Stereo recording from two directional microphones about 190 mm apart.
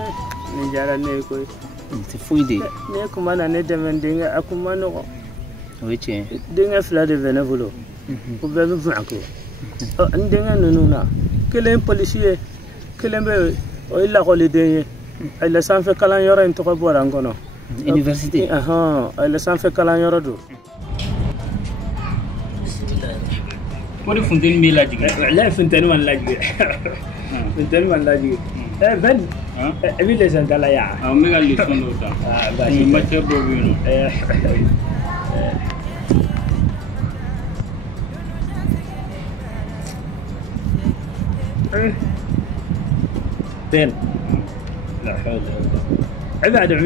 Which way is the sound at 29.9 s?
55° left (ahead or behind).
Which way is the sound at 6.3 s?
20° right (ahead or behind).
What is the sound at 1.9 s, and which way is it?
Speech, centre (ahead or behind).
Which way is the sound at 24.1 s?
45° left (ahead or behind).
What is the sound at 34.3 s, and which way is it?
Speech, 50° left (ahead or behind).